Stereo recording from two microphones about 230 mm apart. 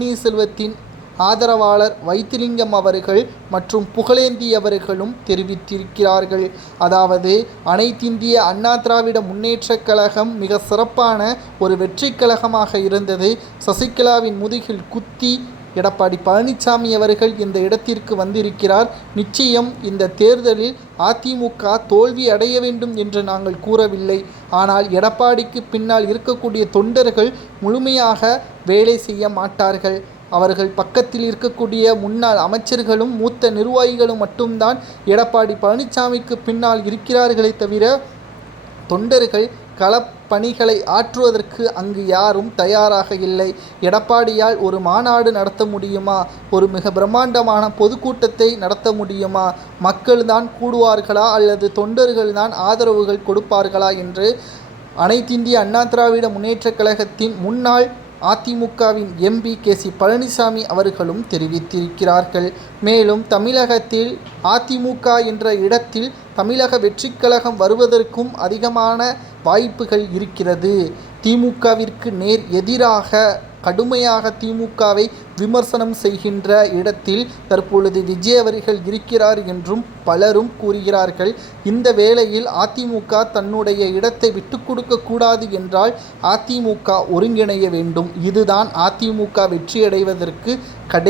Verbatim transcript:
பன்னீர்செல்வத்தின் ஆதரவாளர் வைத்திலிங்கம் அவர்கள் மற்றும் புகழேந்தி அவர்களும் தெரிவித்திருக்கிறார்கள். அதாவது அனைத்திந்திய அண்ணா திராவிட முன்னேற்றக் கழகம் மிக சிறப்பான ஒரு வெற்றி கழகமாக இருந்தது. சசிகலாவின் முதுகில் குத்தி எடப்பாடி பழனிசாமி அவர்கள் இந்த இடத்திற்கு வந்திருக்கிறார். நிச்சயம் இந்த தேர்தலில் அதிமுக தோல்வி அடைய வேண்டும் என்று நாங்கள் கூறவில்லை. ஆனால் எடப்பாடிக்கு பின்னால் இருக்கக்கூடிய தொண்டர்கள் முழுமையாக வேலை செய்ய மாட்டார்கள். அவர்கள் பக்கத்தில் இருக்கக்கூடிய முன்னாள் அமைச்சர்களும் மூத்த நிர்வாகிகளும் மட்டும்தான் எடப்பாடி பழனிசாமிக்கு பின்னால் இருக்கிறார்களே தவிர தொண்டர்கள் களப்பணிகளை ஆற்றுவதற்கு அங்கு யாரும் தயாராக இல்லை. எடப்பாடியால் ஒரு மாநாடு நடத்த முடியுமா? ஒரு மிக பிரம்மாண்டமான பொதுக்கூட்டத்தை நடத்த முடியுமா? மக்கள் தான் கூடுவார்களா அல்லது தொண்டர்கள் தான் ஆதரவுகள் கொடுப்பார்களா என்று அனைத்திந்திய அண்ணா திராவிட முன்னேற்றக் கழகத்தின் முன்னாள் அதிமுகவின் எம்பி கே சி பழனிசாமி அவர்களும் தெரிவித்திருக்கிறார்கள். மேலும் தமிழகத்தில் அதிமுக என்ற இடத்தில் தமிழக வெற்றிக் கழகம் வருவதற்கும் அதிகமான வாய்ப்புகள் இருக்கிறது. திமுகவிற்கு நேர் எதிராக கடுமையாக திமுகவை விமர்சனம் செய்கின்ற இடத்தில் தற்பொழுது விஜய் அவர்கள் இருக்கிறார் என்றும் பலரும் கூறுகிறார்கள். இந்த வேளையில் அதிமுக தன்னுடைய இடத்தை விட்டு கொடுக்க கூடாது என்றால் அதிமுக ஒருங்கிணைய வேண்டும். இதுதான் அதிமுக வெற்றியடைவதற்கு கடை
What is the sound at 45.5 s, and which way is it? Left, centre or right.
Speech, right.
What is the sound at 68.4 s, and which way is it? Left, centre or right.
Speech, right.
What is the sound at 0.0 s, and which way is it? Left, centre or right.
A man's voice, right.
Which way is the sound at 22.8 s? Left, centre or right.
Right.